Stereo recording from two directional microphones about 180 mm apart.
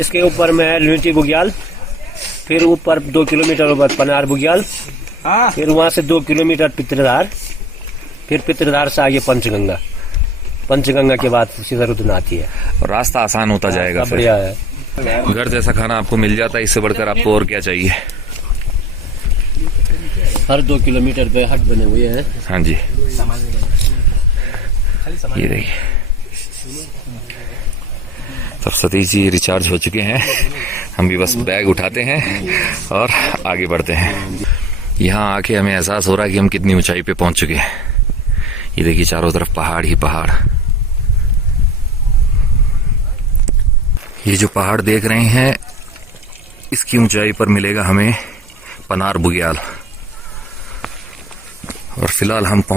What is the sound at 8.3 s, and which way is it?
Speech, 15° left (ahead or behind).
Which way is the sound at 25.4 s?
10° right (ahead or behind).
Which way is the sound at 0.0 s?
15° left (ahead or behind).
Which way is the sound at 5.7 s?
15° left (ahead or behind).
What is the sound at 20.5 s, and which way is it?
Speech, 35° right (ahead or behind).